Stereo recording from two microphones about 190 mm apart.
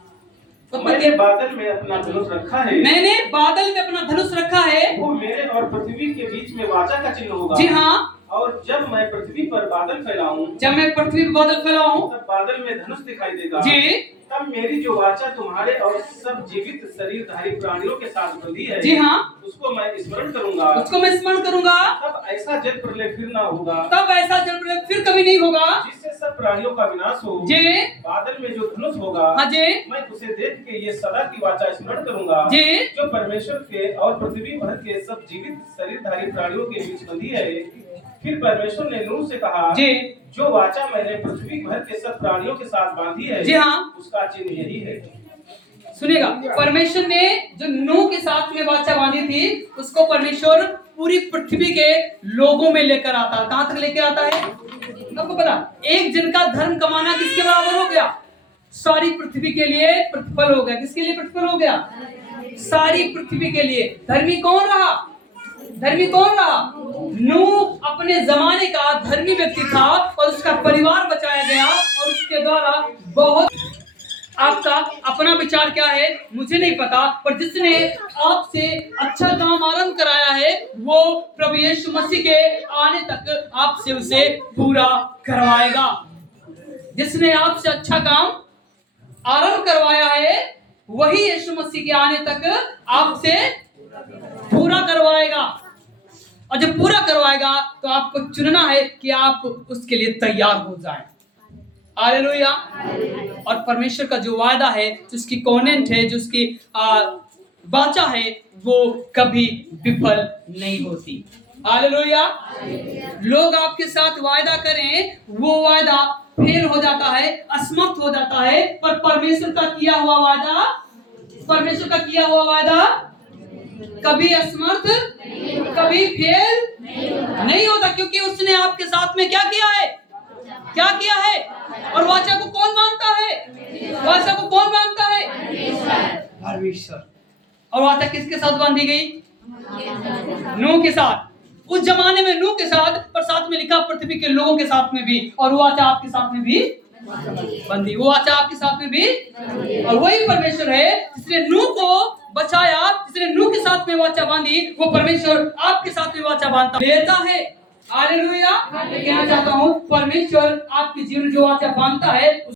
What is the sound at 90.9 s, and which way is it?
A woman's voice, centre (ahead or behind).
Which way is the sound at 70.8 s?
10° left (ahead or behind).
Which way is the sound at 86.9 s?
10° left (ahead or behind).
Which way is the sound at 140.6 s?
5° right (ahead or behind).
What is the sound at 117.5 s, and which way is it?
Speech, 65° left (ahead or behind).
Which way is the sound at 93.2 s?
5° left (ahead or behind).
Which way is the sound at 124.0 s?
50° left (ahead or behind).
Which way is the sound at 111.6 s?
30° left (ahead or behind).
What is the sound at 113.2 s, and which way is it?
Speech, 45° left (ahead or behind).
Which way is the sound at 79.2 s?
15° left (ahead or behind).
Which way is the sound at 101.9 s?
Centre (ahead or behind).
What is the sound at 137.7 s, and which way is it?
Speech, 5° right (ahead or behind).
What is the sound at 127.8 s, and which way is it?
Speech, 5° left (ahead or behind).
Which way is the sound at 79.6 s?
5° left (ahead or behind).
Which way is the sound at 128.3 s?
5° right (ahead or behind).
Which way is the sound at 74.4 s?
10° right (ahead or behind).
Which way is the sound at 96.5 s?
Centre (ahead or behind).